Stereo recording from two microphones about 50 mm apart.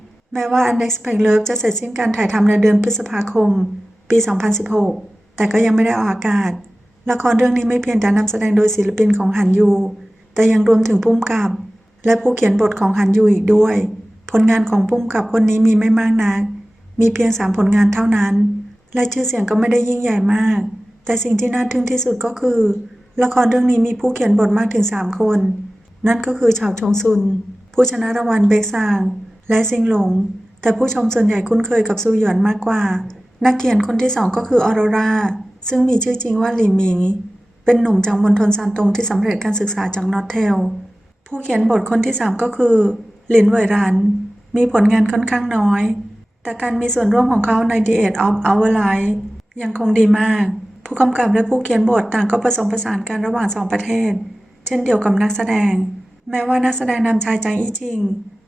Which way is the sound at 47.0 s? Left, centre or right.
Centre.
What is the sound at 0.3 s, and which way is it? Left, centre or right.
A woman's voice, centre.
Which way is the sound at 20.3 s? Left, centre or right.
Centre.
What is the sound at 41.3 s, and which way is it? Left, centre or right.
A woman's voice, centre.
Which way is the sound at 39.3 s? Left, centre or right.
Centre.